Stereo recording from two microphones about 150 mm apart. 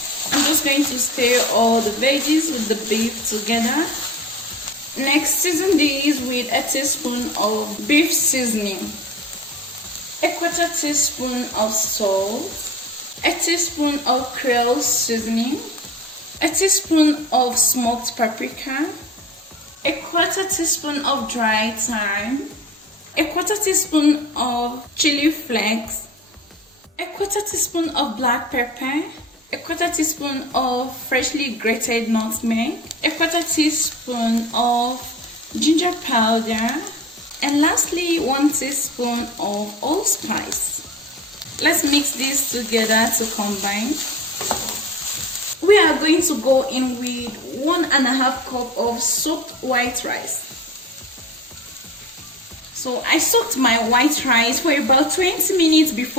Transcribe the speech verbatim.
I'm just going to stir all the veggies with the beef together. Next, season these with a teaspoon of beef seasoning, a quarter teaspoon of salt, a teaspoon of Creole seasoning, a teaspoon of smoked paprika, a quarter teaspoon of dry thyme, a quarter teaspoon of chili flakes, a quarter teaspoon of black pepper, a quarter teaspoon of freshly grated nutmeg, a quarter teaspoon of ginger powder, and lastly one teaspoon of allspice. Let's mix this together to combine. We are going to go in with one and a half cup of soaked white rice. So I soaked my white rice for about twenty minutes before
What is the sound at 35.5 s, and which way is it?
A woman's voice, 60° left (ahead or behind).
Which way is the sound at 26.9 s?
65° left (ahead or behind).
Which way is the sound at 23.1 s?
65° left (ahead or behind).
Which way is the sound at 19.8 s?
60° left (ahead or behind).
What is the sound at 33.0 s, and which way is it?
A woman's voice, 65° left (ahead or behind).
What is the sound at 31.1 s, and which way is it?
A woman's voice, 65° left (ahead or behind).